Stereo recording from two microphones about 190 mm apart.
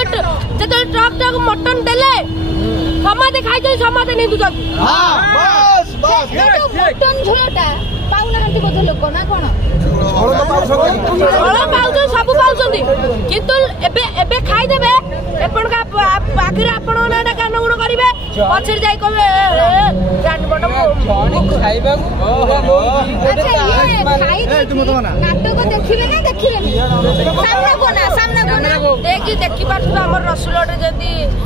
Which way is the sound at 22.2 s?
25° left (ahead or behind).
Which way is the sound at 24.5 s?
55° right (ahead or behind).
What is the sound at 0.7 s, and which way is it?
A woman's voice, 5° right (ahead or behind).